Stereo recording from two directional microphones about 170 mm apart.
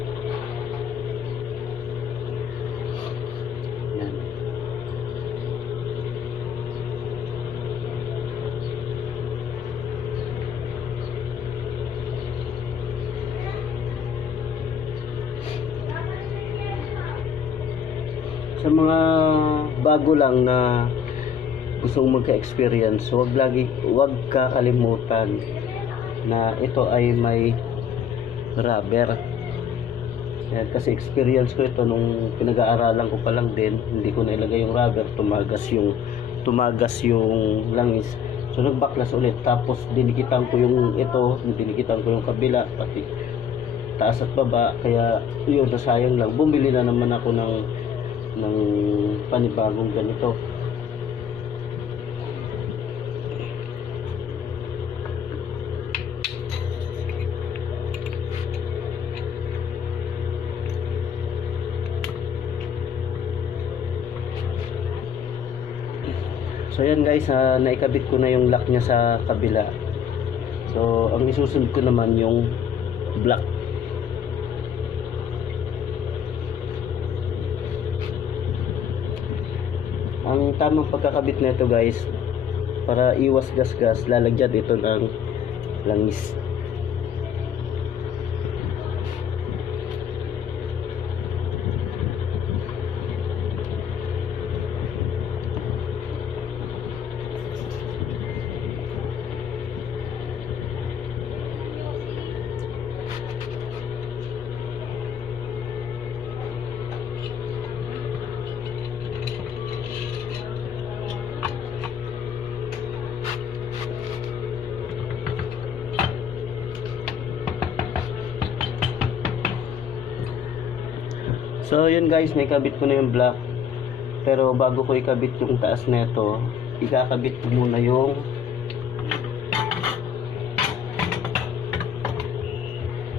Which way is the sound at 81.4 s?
45° left (ahead or behind).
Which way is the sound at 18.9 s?
35° left (ahead or behind).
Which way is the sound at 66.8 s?
45° left (ahead or behind).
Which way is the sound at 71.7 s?
40° left (ahead or behind).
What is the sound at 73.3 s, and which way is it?
Speech, 55° left (ahead or behind).